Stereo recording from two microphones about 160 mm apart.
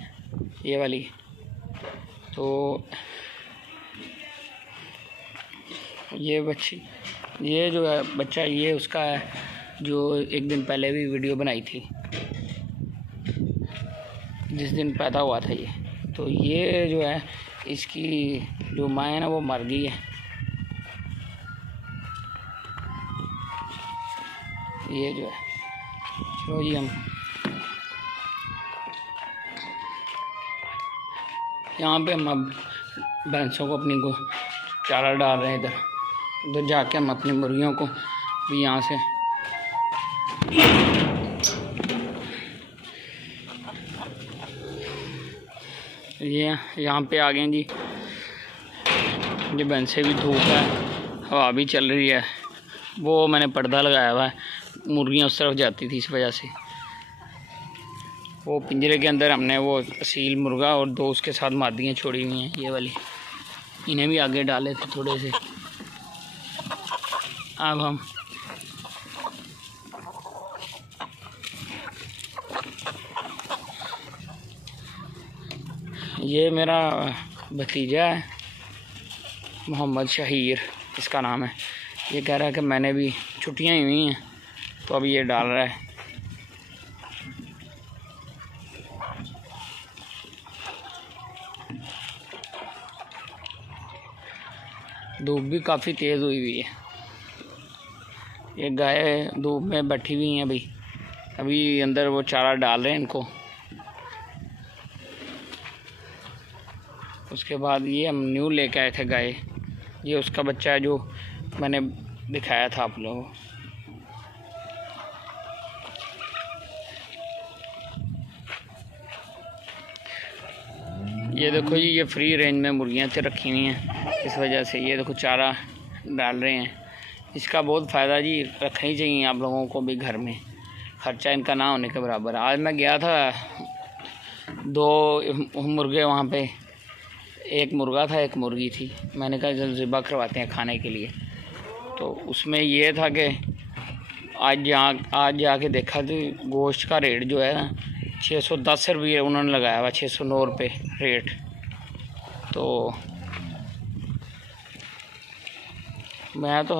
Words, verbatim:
ये वाली। तो ये बच्ची, ये जो है बच्चा, ये उसका है जो एक दिन पहले भी वीडियो बनाई थी, जिस दिन पैदा हुआ था ये। तो ये जो है इसकी जो माँ है ना वो मर गई है। ये जो है, चलो जी हम यहाँ पे हम अब भैंसों को अपनी को चारा डाल रहे हैं। इधर उधर जाके हम अपनी मुर्गियों को भी यहाँ से ये यहाँ पे आ गए जी। ये भैंसें भी धूप है, हवा भी चल रही है, वो मैंने पर्दा लगाया हुआ है, मुर्गियाँ उस तरफ जाती थी इस वजह से। वो पिंजरे के अंदर हमने वो असील मुर्गा और दो उसके साथ मादियाँ छोड़ी हुई हैं, ये वाली, इन्हें भी आगे डाले थे थोड़े से। अब हम ये मेरा भतीजा है मोहम्मद शहीर इसका नाम है। ये कह रहा है कि मैंने भी छुट्टियाँ ही हुई हैं तो अब ये डाल रहा है। धूप भी काफ़ी तेज़ हुई हुई है। ये गाय धूप में बैठी हुई हैं अभी अभी अंदर वो चारा डाल रहे हैं इनको। उसके बाद ये हम न्यू लेके आए थे गाय, ये उसका बच्चा है जो मैंने दिखाया था आप लोगों को। ये देखो जी, ये फ्री रेंज में मुर्गियाँ से रखी हुई हैं, इस वजह से ये देखो चारा डाल रहे हैं। इसका बहुत फ़ायदा जी, रखनी चाहिए आप लोगों को भी घर में, ख़र्चा इनका ना होने के बराबर। आज मैं गया था, दो मुर्गे वहाँ पे, एक मुर्गा था एक मुर्गी थी, मैंने कहा जब ज़िबा करवाते हैं खाने के लिए। तो उसमें ये था कि आज यहाँ आज जाके देखा तो गोश्त का रेट जो है छः सौ दस रुपये उन्होंने लगाया हुआ, छः सौ नौ रुपये रेट। तो मैं तो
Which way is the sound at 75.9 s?
5° right (ahead or behind).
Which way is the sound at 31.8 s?
20° right (ahead or behind).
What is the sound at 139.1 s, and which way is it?
Speech, 30° right (ahead or behind).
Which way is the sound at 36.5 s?
40° right (ahead or behind).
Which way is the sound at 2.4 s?
15° left (ahead or behind).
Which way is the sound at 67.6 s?
10° right (ahead or behind).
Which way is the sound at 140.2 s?
15° right (ahead or behind).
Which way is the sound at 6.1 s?
5° right (ahead or behind).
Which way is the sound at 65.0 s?
40° right (ahead or behind).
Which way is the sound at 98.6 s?
10° right (ahead or behind).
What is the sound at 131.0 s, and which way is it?
Speech, 15° right (ahead or behind).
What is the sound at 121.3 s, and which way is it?
Speech, 20° right (ahead or behind).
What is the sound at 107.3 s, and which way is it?
Speech, 10° right (ahead or behind).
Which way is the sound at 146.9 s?
15° right (ahead or behind).